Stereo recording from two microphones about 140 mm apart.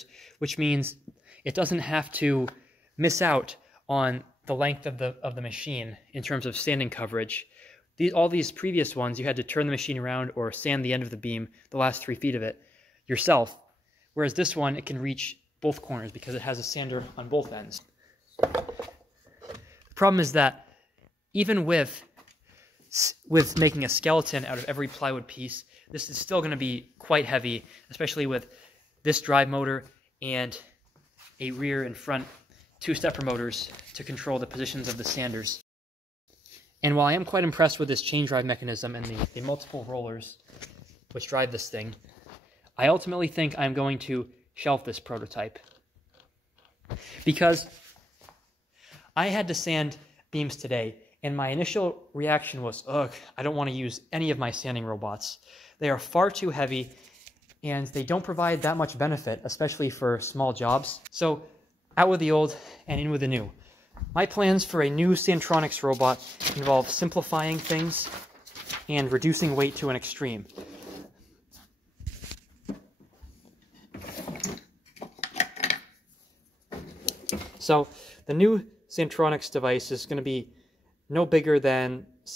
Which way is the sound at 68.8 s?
5° right (ahead or behind).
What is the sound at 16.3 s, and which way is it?
Speech, 20° left (ahead or behind).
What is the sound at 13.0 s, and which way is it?
Speech, 10° right (ahead or behind).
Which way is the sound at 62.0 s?
10° right (ahead or behind).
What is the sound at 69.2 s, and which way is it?
Speech, 20° right (ahead or behind).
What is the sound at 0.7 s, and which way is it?
Speech, 10° right (ahead or behind).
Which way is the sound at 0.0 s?
Centre (ahead or behind).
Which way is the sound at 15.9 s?
20° right (ahead or behind).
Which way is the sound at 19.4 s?
25° right (ahead or behind).